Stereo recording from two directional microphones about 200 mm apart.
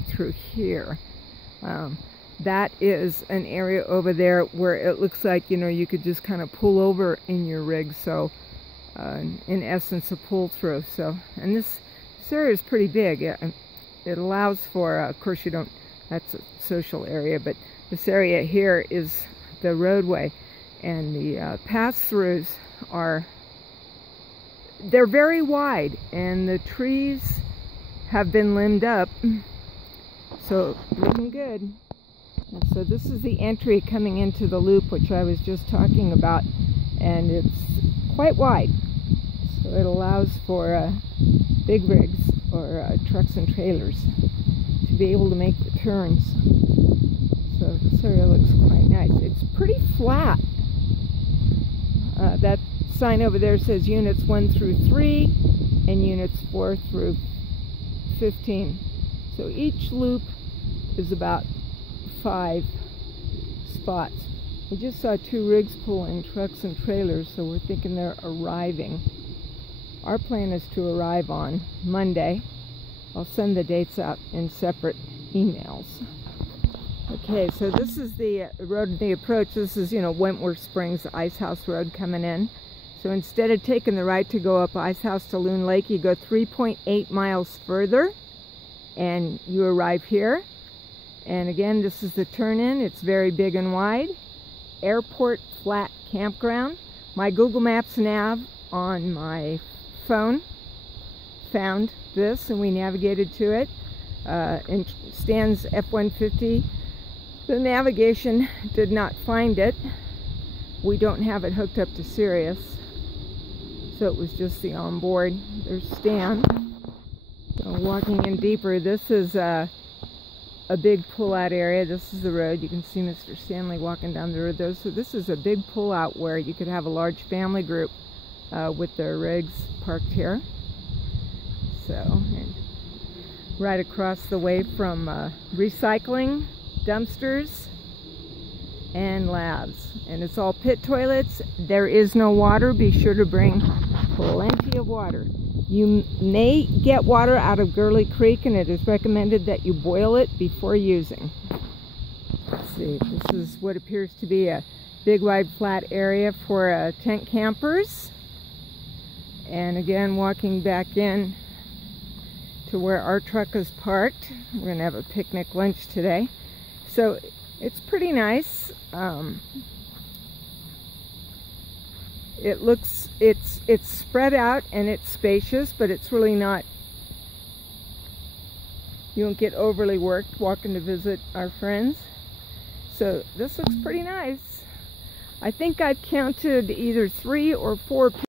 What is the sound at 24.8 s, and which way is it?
Speech, 5° right (ahead or behind).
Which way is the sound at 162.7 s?
Centre (ahead or behind).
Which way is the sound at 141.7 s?
10° right (ahead or behind).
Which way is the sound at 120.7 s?
Centre (ahead or behind).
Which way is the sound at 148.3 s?
Centre (ahead or behind).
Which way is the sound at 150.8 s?
Centre (ahead or behind).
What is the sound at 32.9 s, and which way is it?
Speech, centre (ahead or behind).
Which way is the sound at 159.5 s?
5° right (ahead or behind).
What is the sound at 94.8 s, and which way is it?
Speech, 5° right (ahead or behind).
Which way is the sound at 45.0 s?
5° left (ahead or behind).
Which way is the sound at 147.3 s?
30° left (ahead or behind).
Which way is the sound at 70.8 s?
20° left (ahead or behind).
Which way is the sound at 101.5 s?
5° right (ahead or behind).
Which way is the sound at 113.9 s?
Centre (ahead or behind).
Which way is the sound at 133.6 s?
5° right (ahead or behind).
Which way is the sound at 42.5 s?
15° left (ahead or behind).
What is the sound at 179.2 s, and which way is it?
Speech, centre (ahead or behind).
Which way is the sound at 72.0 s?
Centre (ahead or behind).